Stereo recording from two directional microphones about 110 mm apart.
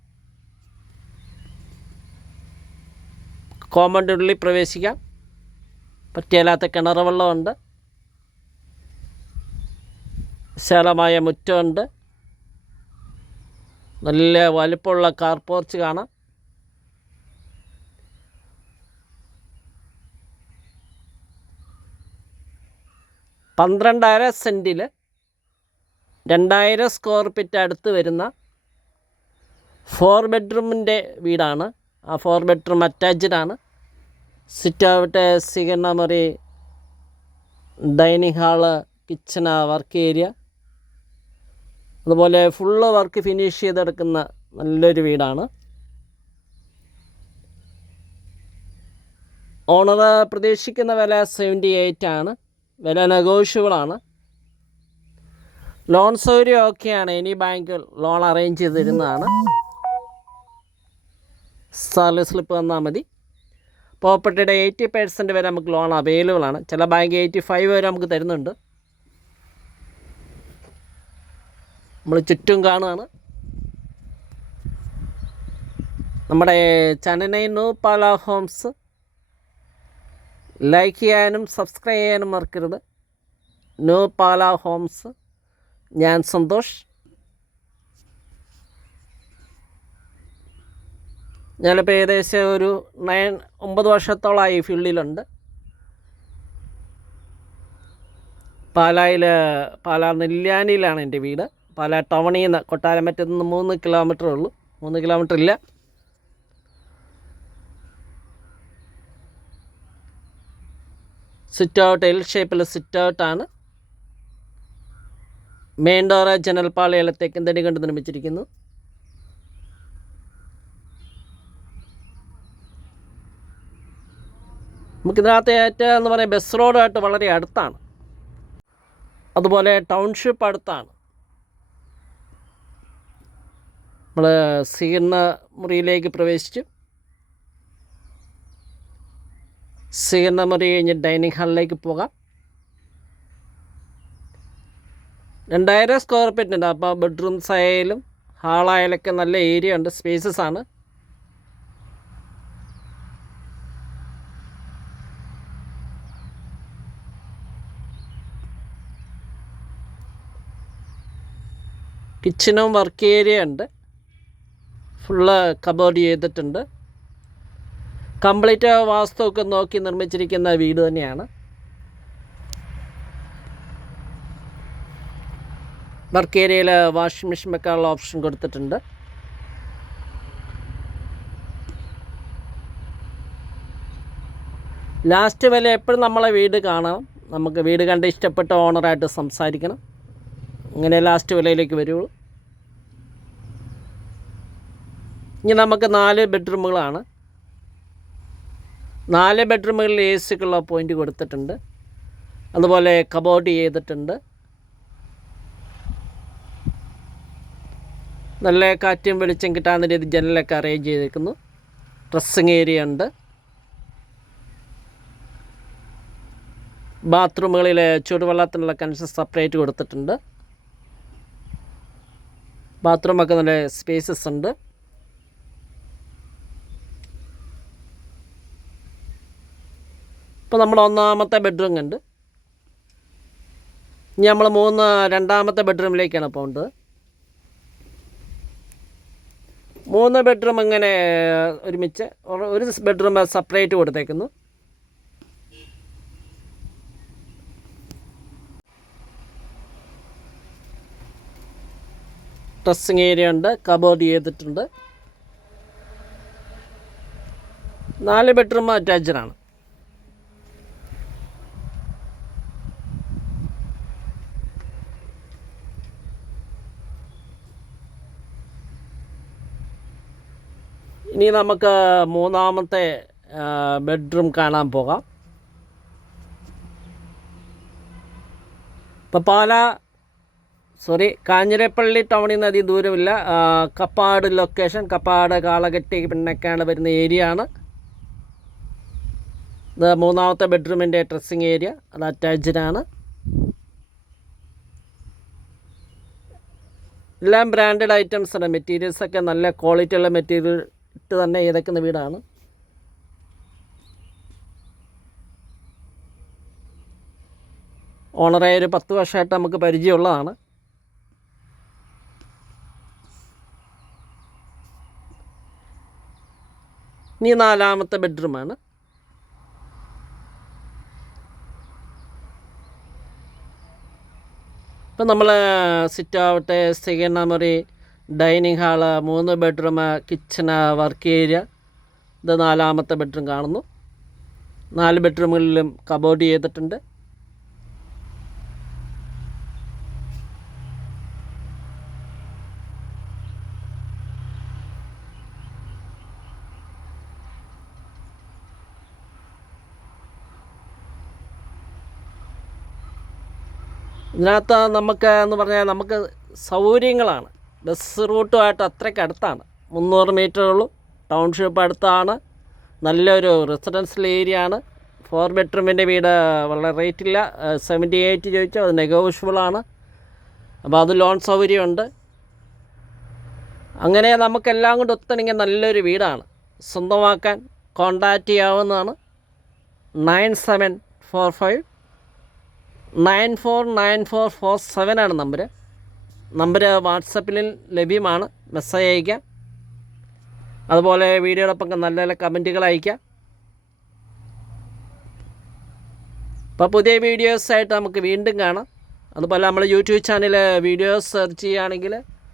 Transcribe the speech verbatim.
കോമ്പൗണ്ടിൻ്റെ ഉള്ളിൽ പ്രവേശിക്കാം. പറ്റിയാലാത്ത കിണർ വെള്ളമുണ്ട്. വിശാലമായ മുറ്റമുണ്ട്. നല്ല വലിപ്പമുള്ള കാർ പോർച്ച് കാണാം. പന്ത്രണ്ടര സെൻറ്റിൽ രണ്ടായിരം സ്ക്വയർ ഫീറ്റ് അടുത്ത് വരുന്ന ഫോർ ബെഡ്റൂമിൻ്റെ വീടാണ്. ആ ഫോർ ബെഡ്റൂം അറ്റാച്ച്ഡാണ്. സിറ്റ് ഔട്ട്, സ്വീകരണ മുറി, dining hall, kitchen, work area, അതുപോലെ ഫുള്ള് വർക്ക് ഫിനിഷ് ചെയ്തെടുക്കുന്ന നല്ലൊരു വീടാണ്. ഓണർ പ്രതീക്ഷിക്കുന്ന വില സെവൻറ്റി എയ്റ്റ് ആണ്. വില നെഗോഷ്യബിളാണ്. ലോൺ സൗകര്യം ഓക്കെയാണ്. ഇനി ബാങ്ക് ലോൺ അറേഞ്ച് ചെയ്ത് തരുന്നതാണ്. സാലറി സ്ലിപ്പ് തന്നാൽ മതി. പ്രോപ്പർട്ടിയുടെ എയ്റ്റി പെർസെൻറ്റ് വരെ നമുക്ക് ലോൺ അവൈലബിൾ ആണ്. ചില ബാങ്ക് എയ്റ്റി ഫൈവ് വരെ നമുക്ക് തരുന്നുണ്ട്. നമ്മൾ ചുറ്റും കാണുകയാണ്. നമ്മുടെ ചാനലിനെ നൂപാല ഹോംസ് ലൈക്ക് ചെയ്യാനും സബ്സ്ക്രൈബ് ചെയ്യാനും മറക്കരുത്. നൂപാല ഹോംസ്. ഞാൻ സന്തോഷ്. ഞാനിപ്പോൾ ഏകദേശം ഒരു നയൻ ഒമ്പത് വർഷത്തോളമായി ഫീൽഡിലുണ്ട്. പാലായിൽ പാലാ നെല്ലിയാനിയിലാണ് എൻ്റെ വീട്. പാലാ ടൗണിൽ നിന്ന് കൊട്ടാരമറ്റത്ത് നിന്ന് മൂന്ന് കിലോമീറ്റർ ഉള്ളൂ. മൂന്ന് കിലോമീറ്റർ ഇല്ല. സിറ്റ് ഔട്ട് എൽ ഷേപ്പിൽ സിറ്റ് ഔട്ടാണ്. മെയിൻ ഡോറ് ജനൽപ്പാളികൾ തെക്കൻ തടി കൊണ്ട് നിർമ്മിച്ചിരിക്കുന്നു. നമുക്കിതിനകത്ത് ഏറ്റവും എന്ന് പറയുന്നത് ബസ് റോഡായിട്ട് വളരെ അടുത്താണ്. അതുപോലെ ടൗൺഷിപ്പ് അടുത്താണ്. നമ്മൾ സ്വീകരണ മുറിയിലേക്ക് പ്രവേശിച്ചു. സ്വീകരണ മുറി കഴിഞ്ഞ് ഡൈനിങ് ഹാളിലേക്ക് പോകാം. രണ്ടായിരം സ്ക്വയർ ഫീറ്റ് ഉണ്ട്. അപ്പോൾ ബെഡ്റൂംസ് ആയാലും ഹാളായാലൊക്കെ നല്ല ഏരിയ ഉണ്ട്, സ്പേസസ് ആണ്. കിച്ചണും വർക്ക് ഏരിയ ഉണ്ട്. ഫുള്ള് കബോർഡ് ചെയ്തിട്ടുണ്ട്. കംപ്ലീറ്റ് വാസ്തുവൊക്കെ നോക്കി നിർമ്മിച്ചിരിക്കുന്ന വീട് തന്നെയാണ്. വർക്ക് ഏരിയയിൽ വാഷിംഗ് മെഷീൻ വെക്കാനുള്ള ഓപ്ഷൻ കൊടുത്തിട്ടുണ്ട്. ലാസ്റ്റ് വില എപ്പോഴും നമ്മളെ വീട് കാണണം. നമുക്ക് വീട് കണ്ട് ഇഷ്ടപ്പെട്ട ഓണറായിട്ട് സംസാരിക്കണം. അങ്ങനെ ലാസ്റ്റ് വിലയിലേക്ക് വരുള്ളൂ. ഇനി നമുക്ക് നാല് ബെഡ്റൂമുകളാണ്. നാല് ബെഡ്റൂമുകളിൽ എ സിക്കുള്ള പോയിൻ്റ് കൊടുത്തിട്ടുണ്ട്. അതുപോലെ കബോർഡ് ചെയ്തിട്ടുണ്ട്. നല്ല കാറ്റും വെളിച്ചം കിട്ടാവുന്ന രീതി ജനലൊക്കെ അറേഞ്ച് ചെയ്തിരിക്കുന്നു. ഡ്രസ്സിങ് ഏരിയ ഉണ്ട്. ബാത്റൂമുകളിൽ ചുടുവെള്ളത്തിനുള്ള കണക്ഷൻ സെപ്പറേറ്റ് കൊടുത്തിട്ടുണ്ട്. ബാത്റൂമൊക്കെ നല്ല സ്പേസസ് ഉണ്ട്. ഇപ്പോൾ നമ്മൾ ഒന്നാമത്തെ ബെഡ്റൂം കണ്ട് ഇനി നമ്മൾ മൂന്ന് രണ്ടാമത്തെ ബെഡ്റൂമിലേക്കാണ് പോകേണ്ടത്. മൂന്ന് ബെഡ്റൂം ഇങ്ങനെ ഒരുമിച്ച് ഒരു ബെഡ്റൂം സെപ്പറേറ്റ് കൊടുത്തേക്കുന്നു. ഡ്രസ്സിങ് ഏരിയ ഉണ്ട്, കബോർഡ് ചെയ്തിട്ടുണ്ട്. നാല് ബെഡ്റൂം അറ്റാച്ച്ഡാണ്. ഇനി നമുക്ക് മൂന്നാമത്തെ ബെഡ്റൂം കാണാൻ പോകാം. ഇപ്പോൾ പാലാ സോറി കാഞ്ഞിരപ്പള്ളി ടൗണിൽ നിന്ന് അധികം ദൂരമില്ല. കപ്പാട് ലൊക്കേഷൻ, കപ്പാട് കാളകെട്ടി പിന്നക്കാട് വരുന്ന ഏരിയ ആണ്. ഇത് മൂന്നാമത്തെ ബെഡ്റൂമിൻ്റെ ഡ്രസ്സിങ് ഏരിയ, അത് അറ്റാച്ച്ഡാണ്. എല്ലാം ബ്രാൻഡഡ് ഐറ്റംസാണ്. മെറ്റീരിയൽസൊക്കെ നല്ല ക്വാളിറ്റിയുള്ള മെറ്റീരിയൽ ഇട്ട് തന്നെ ചെയ്തേക്കുന്ന വീടാണ്. ഓണറായ ഒരു പത്ത് വർഷമായിട്ട് നമുക്ക് പരിചയമുള്ളതാണ്. ഇനി നാലാമത്തെ ബെഡ്റൂമാണ്. ഇപ്പം നമ്മൾ സിറ്റ് ഔട്ട്, സെക്കൻഡ് മുറി, ഡൈനിങ് ഹാള്, മൂന്ന് ബെഡ്റൂം, കിച്ചണ്, വർക്ക് ഏരിയ. ഇത് നാലാമത്തെ ബെഡ്റൂം കാണുന്നു. നാല് ബെഡ്റൂമുകളിലും കബോർഡ് ചെയ്തിട്ടുണ്ട്. ഇതിനകത്ത് നമുക്ക് എന്ന് പറഞ്ഞാൽ നമുക്ക് സൗകര്യങ്ങളാണ്. ബസ് റൂട്ടുമായിട്ട് അത്രയ്ക്ക് അടുത്താണ്. മുന്നൂറ് മീറ്ററേ ഉള്ളൂ. ടൗൺഷിപ്പ് അടുത്താണ്. നല്ലൊരു റെസിഡൻഷ്യൽ ഏരിയ ആണ്. ഫോർ ബെഡ്റൂമിൻ്റെ വീട് വളരെ റേറ്റില്ല. സെവൻറ്റി എയ്റ്റ് ചോദിച്ചാൽ അത് നെഗോഷ്യബിളാണ്. അപ്പോൾ അത് ലോൺ സൗകര്യമുണ്ട്. അങ്ങനെ നമുക്കെല്ലാം കൊണ്ട് ഒത്തിണങ്ങിയ നല്ലൊരു വീടാണ്. സ്വന്തമാക്കാൻ കോൺടാക്റ്റ് ചെയ്യാവുന്നതാണ്. Nine seven four five nine four nine four four സെവനാണ് number. Number വാട്സപ്പിൽ ലഭ്യമാണ്. മെസ്സേജ് അയയ്ക്കാം. അതുപോലെ വീഡിയോടൊപ്പം നല്ല നല്ല കമൻറ്റുകൾ അയയ്ക്കാം. അപ്പോൾ പുതിയ വീഡിയോസായിട്ട് നമുക്ക് വീണ്ടും കാണാം. അതുപോലെ നമ്മൾ യൂട്യൂബ് ചാനൽ വീഡിയോസ് സെർച്ച് ചെയ്യുകയാണെങ്കിൽ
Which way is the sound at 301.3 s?
35° left (ahead or behind).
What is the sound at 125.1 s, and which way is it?
Speech, 15° left (ahead or behind).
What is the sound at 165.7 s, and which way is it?
Speech, centre (ahead or behind).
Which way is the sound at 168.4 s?
10° left (ahead or behind).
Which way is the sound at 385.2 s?
10° left (ahead or behind).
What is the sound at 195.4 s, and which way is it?
Speech, 10° left (ahead or behind).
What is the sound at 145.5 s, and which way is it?
Speech, 10° right (ahead or behind).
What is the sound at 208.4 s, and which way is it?
Speech, 5° left (ahead or behind).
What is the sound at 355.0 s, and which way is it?
Speech, 5° right (ahead or behind).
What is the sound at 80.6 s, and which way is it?
Speech, 35° right (ahead or behind).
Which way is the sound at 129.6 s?
40° right (ahead or behind).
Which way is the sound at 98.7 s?
Centre (ahead or behind).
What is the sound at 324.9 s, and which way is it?
Speech, centre (ahead or behind).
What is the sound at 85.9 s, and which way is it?
Speech, 30° right (ahead or behind).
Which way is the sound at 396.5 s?
10° right (ahead or behind).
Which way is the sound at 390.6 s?
15° right (ahead or behind).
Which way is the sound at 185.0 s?
20° left (ahead or behind).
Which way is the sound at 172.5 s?
Centre (ahead or behind).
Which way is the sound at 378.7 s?
20° right (ahead or behind).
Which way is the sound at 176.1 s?
5° right (ahead or behind).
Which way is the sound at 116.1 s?
Centre (ahead or behind).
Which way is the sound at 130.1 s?
20° right (ahead or behind).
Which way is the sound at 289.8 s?
15° left (ahead or behind).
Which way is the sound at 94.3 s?
20° right (ahead or behind).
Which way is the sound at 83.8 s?
15° right (ahead or behind).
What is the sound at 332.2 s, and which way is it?
Speech, 10° left (ahead or behind).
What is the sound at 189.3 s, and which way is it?
Speech, 20° left (ahead or behind).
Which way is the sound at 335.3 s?
15° right (ahead or behind).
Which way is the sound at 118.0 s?
20° left (ahead or behind).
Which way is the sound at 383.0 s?
15° right (ahead or behind).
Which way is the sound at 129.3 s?
25° right (ahead or behind).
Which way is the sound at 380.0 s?
15° right (ahead or behind).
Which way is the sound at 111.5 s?
10° left (ahead or behind).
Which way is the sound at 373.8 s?
10° left (ahead or behind).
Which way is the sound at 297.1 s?
5° left (ahead or behind).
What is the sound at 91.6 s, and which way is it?
Speech, 10° right (ahead or behind).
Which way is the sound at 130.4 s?
5° right (ahead or behind).